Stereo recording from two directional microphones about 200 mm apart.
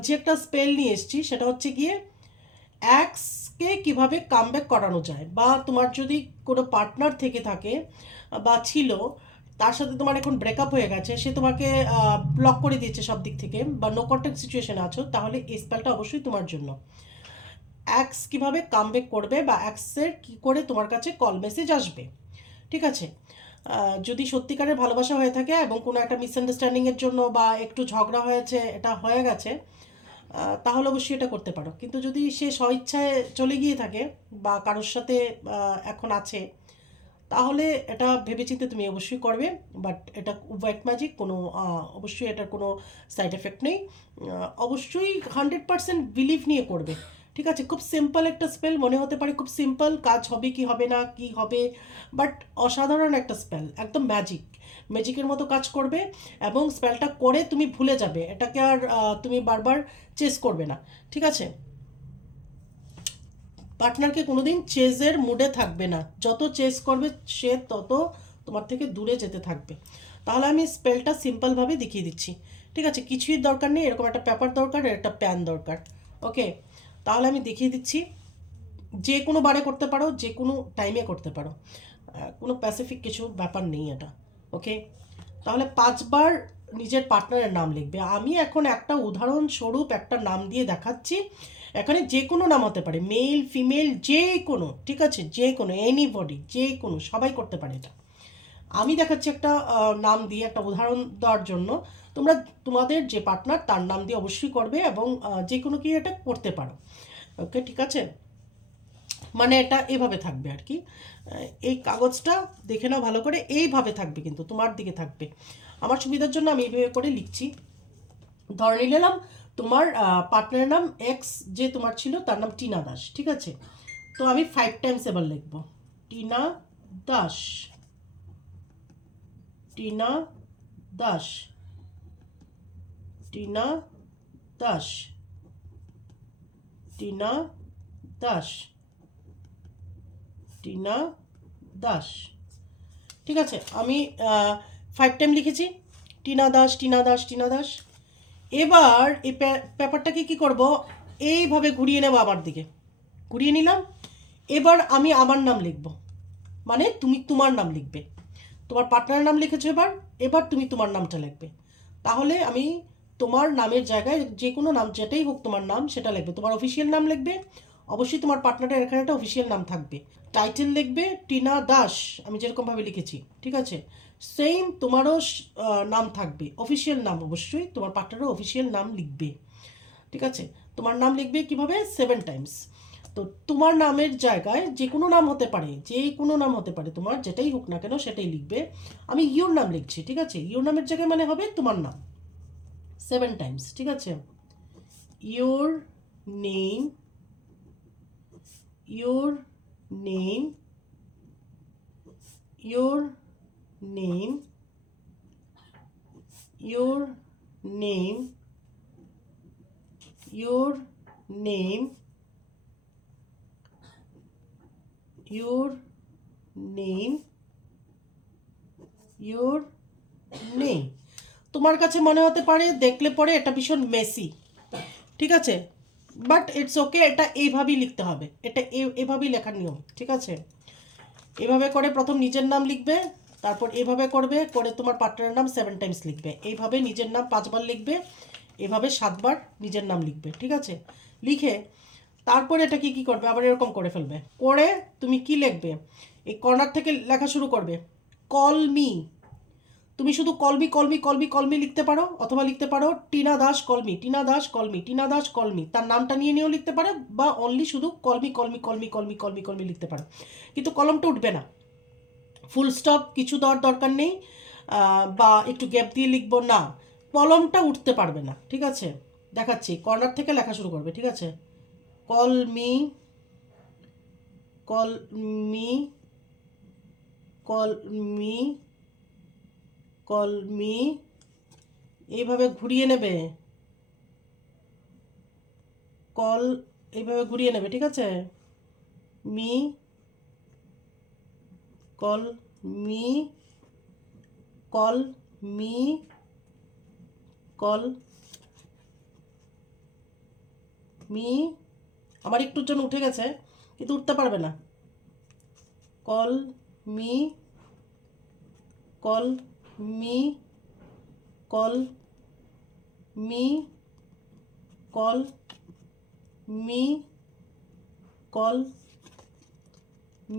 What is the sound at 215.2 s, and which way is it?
Speech, 35° left (ahead or behind).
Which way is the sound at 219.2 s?
35° left (ahead or behind).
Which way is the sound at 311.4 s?
30° left (ahead or behind).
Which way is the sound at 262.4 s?
35° left (ahead or behind).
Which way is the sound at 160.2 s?
35° left (ahead or behind).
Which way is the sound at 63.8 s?
40° left (ahead or behind).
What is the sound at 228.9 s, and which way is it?
Speech, 35° left (ahead or behind).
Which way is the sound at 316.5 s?
30° left (ahead or behind).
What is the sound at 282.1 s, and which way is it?
Speech, 35° left (ahead or behind).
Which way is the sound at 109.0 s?
35° left (ahead or behind).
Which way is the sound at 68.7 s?
35° left (ahead or behind).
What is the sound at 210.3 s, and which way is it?
Speech, 35° left (ahead or behind).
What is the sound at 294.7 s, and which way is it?
Speech, 30° left (ahead or behind).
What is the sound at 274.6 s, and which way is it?
Speech, 35° left (ahead or behind).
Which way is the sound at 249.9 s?
35° left (ahead or behind).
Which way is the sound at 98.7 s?
30° left (ahead or behind).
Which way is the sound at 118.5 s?
30° left (ahead or behind).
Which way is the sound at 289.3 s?
30° left (ahead or behind).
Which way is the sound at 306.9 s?
30° left (ahead or behind).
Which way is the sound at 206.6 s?
35° left (ahead or behind).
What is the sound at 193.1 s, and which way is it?
A woman's voice, 35° left (ahead or behind).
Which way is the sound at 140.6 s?
30° left (ahead or behind).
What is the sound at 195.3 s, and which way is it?
A woman's voice, 35° left (ahead or behind).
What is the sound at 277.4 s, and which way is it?
Speech, 35° left (ahead or behind).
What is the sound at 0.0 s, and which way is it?
Speech, 35° left (ahead or behind).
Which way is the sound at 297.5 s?
30° left (ahead or behind).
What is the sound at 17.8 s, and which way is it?
Speech, 35° left (ahead or behind).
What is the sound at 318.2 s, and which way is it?
Speech, 30° left (ahead or behind).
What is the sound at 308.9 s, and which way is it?
Speech, 30° left (ahead or behind).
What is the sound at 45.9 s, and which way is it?
Speech, 35° left (ahead or behind).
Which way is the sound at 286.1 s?
30° left (ahead or behind).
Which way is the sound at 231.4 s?
35° left (ahead or behind).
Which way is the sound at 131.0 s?
30° left (ahead or behind).